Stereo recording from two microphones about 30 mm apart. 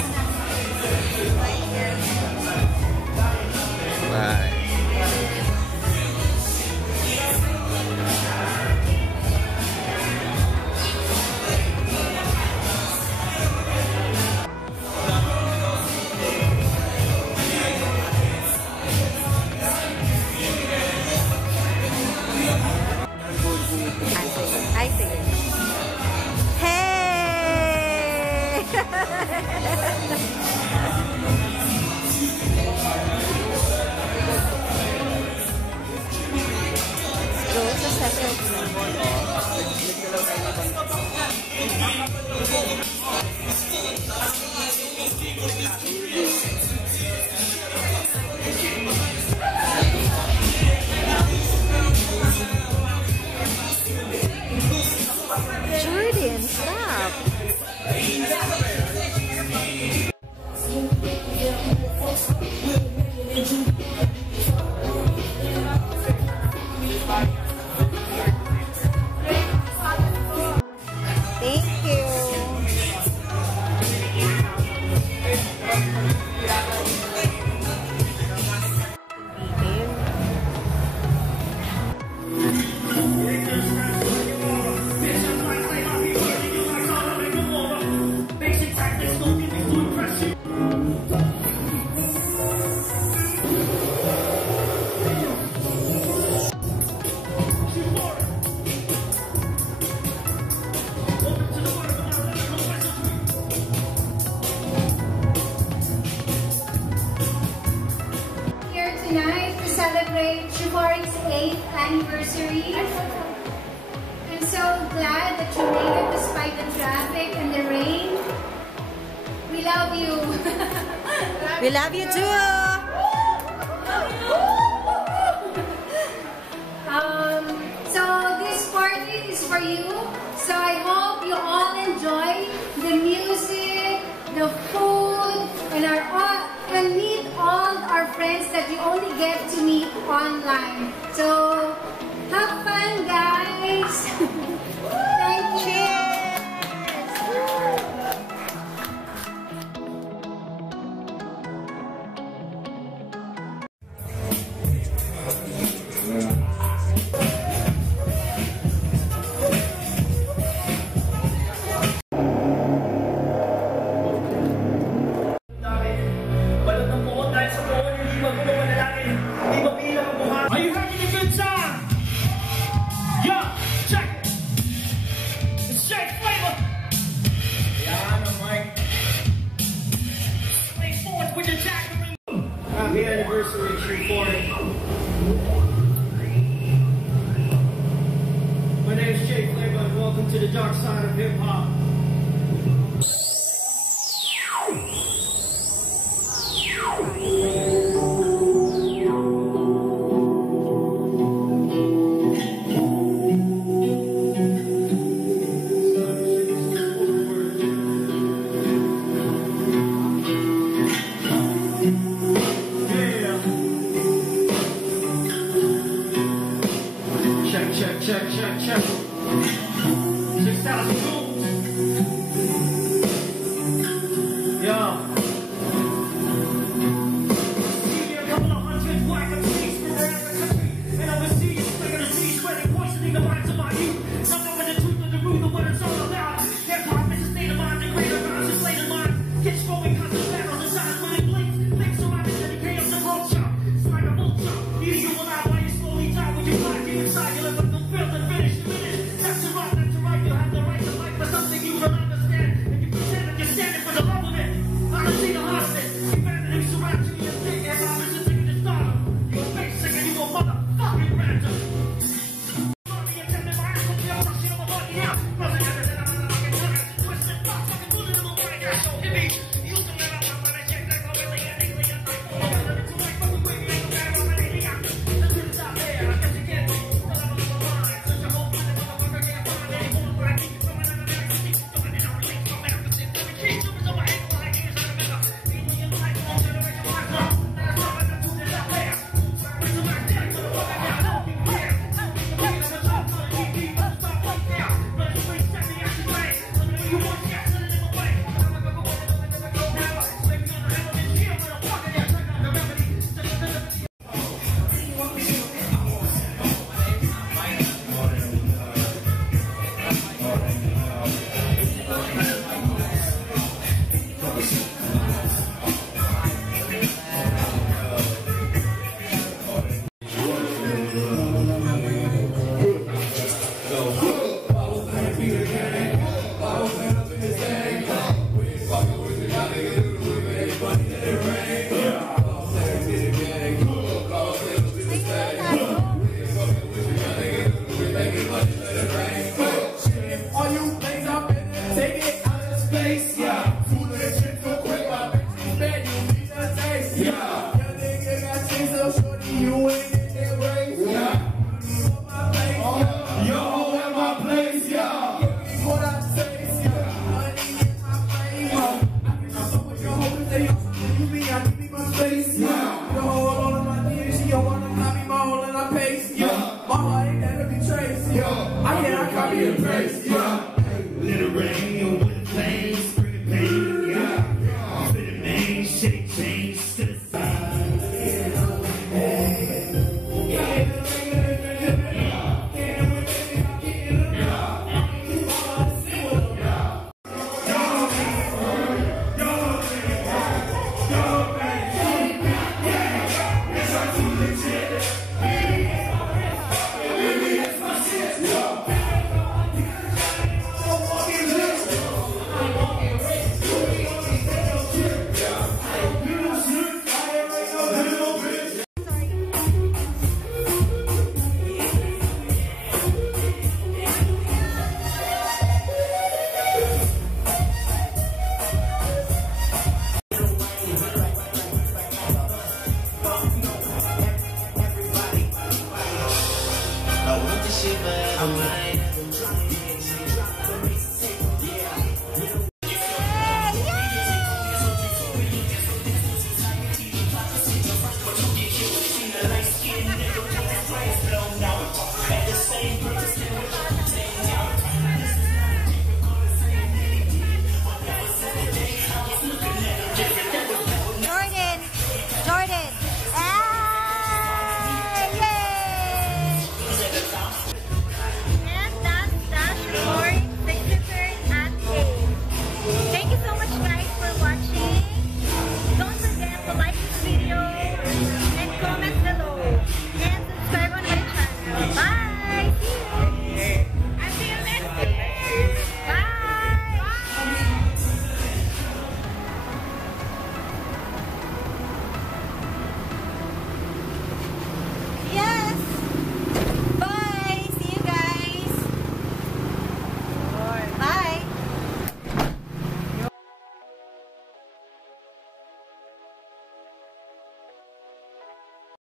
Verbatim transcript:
Bye. I see. Hey! Go sa second Jordan, stop! Thank you. Tonight to celebrate Chuforik's eighth anniversary. I'm so glad that you made it despite the traffic and the rain. We love you. We love you too. um, so this party is for you. So I hope you all enjoy the music, the food, and our all. And meet all our friends that you only get to meet online. So, have fun, guys! Thank you! Happy anniversary, Chuforik. My name is Jay Flavor and welcome to the dark side of hip hop. Check, check, check. six thousand rules. Yo. See me a couple of hundred black M Cs from around the country. And overseas, they're gonna see spreading poisoning the minds of my youth. Not knowing the truth of the root of what it's all about. Hip hop is a state of mind, the greater rhymes is later mind. Kids throwing constant battles inside mind blinks. Things around the city, chaos and culture. It's like a vulture. Either you will out while you slowly die when you fly deep inside. You live with the feel and finish the minute. That's the right, that's the right. You have the right to fight for something you don't understand. And you pretend that you're standing for the love of it. I don't see the heart of it. You better than surround you. You think hip hop is a ticket to stardom. You're a basic and you a motherfucking ranter.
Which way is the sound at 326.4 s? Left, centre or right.
Centre.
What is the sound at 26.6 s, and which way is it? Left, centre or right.
Music, centre.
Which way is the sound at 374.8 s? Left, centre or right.
Right.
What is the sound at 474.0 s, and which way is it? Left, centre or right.
Music, centre.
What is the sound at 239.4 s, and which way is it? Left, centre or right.
Music, right.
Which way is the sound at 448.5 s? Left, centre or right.
Centre.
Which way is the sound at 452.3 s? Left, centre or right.
Centre.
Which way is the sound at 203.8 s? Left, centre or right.
Right.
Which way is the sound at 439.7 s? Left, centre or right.
Centre.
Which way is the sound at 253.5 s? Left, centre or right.
Right.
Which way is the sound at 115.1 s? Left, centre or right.
Centre.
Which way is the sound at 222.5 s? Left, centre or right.
Right.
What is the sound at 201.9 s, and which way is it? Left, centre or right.
Music, right.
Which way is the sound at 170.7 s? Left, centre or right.
Left.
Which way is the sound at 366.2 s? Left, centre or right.
Right.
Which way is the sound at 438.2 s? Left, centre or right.
Centre.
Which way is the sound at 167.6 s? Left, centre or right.
Centre.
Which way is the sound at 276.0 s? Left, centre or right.
Right.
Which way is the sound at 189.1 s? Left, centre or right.
Right.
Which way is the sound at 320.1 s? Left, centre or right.
Centre.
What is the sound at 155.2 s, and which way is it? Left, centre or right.
Music, centre.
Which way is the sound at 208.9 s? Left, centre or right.
Right.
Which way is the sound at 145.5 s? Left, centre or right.
Left.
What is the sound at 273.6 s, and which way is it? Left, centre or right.
Music, right.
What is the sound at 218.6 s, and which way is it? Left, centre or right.
Speech, right.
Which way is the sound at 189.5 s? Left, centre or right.
Right.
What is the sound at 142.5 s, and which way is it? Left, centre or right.
Music, right.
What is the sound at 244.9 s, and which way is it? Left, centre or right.
Music, right.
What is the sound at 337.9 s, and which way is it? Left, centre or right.
Music, right.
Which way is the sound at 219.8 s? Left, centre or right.
Right.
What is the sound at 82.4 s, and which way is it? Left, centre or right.
Music, left.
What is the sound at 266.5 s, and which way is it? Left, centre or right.
Music, right.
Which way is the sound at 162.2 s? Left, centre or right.
Right.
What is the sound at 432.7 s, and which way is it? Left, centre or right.
Crowd, centre.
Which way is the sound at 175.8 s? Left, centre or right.
Left.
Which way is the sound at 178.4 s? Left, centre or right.
Left.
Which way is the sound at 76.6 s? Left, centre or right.
Centre.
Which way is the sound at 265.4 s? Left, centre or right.
Right.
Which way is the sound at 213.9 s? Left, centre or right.
Right.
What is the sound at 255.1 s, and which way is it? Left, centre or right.
Music, right.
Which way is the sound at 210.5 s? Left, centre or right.
Right.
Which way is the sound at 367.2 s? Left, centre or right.
Centre.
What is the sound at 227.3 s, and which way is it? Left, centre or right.
Music, right.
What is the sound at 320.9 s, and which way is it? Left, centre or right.
Music, right.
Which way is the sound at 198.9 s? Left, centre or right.
Centre.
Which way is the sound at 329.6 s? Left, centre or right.
Centre.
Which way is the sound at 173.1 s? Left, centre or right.
Left.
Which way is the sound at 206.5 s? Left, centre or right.
Right.